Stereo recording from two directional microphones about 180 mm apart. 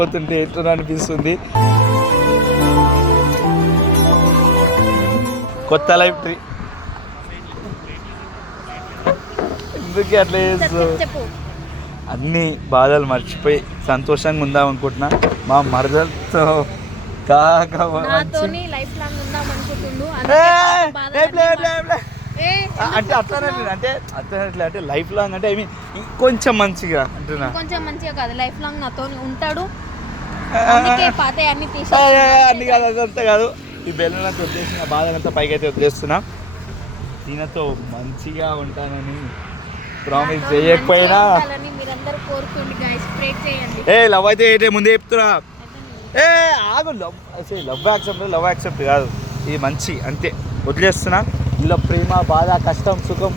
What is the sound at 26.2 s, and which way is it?
Speech, 10° left (ahead or behind).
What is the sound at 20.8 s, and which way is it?
Speech, 30° left (ahead or behind).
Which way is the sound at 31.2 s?
30° left (ahead or behind).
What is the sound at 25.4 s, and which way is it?
Speech, 30° left (ahead or behind).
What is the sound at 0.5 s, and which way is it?
Speech, 25° left (ahead or behind).